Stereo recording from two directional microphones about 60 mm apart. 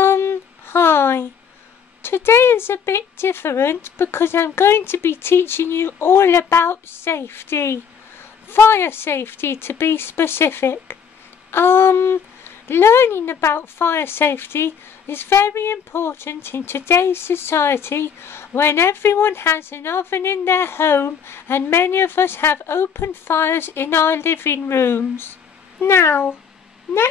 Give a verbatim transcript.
Um, hi. Today is a bit different because I'm going to be teaching you all about safety. Fire safety, to be specific. Um, learning about fire safety is very important in today's society when everyone has an oven in their home and many of us have open fires in our living rooms. Now,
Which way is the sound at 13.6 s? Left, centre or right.
Left.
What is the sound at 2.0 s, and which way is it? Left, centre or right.
A woman's voice, left.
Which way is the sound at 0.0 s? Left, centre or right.
Left.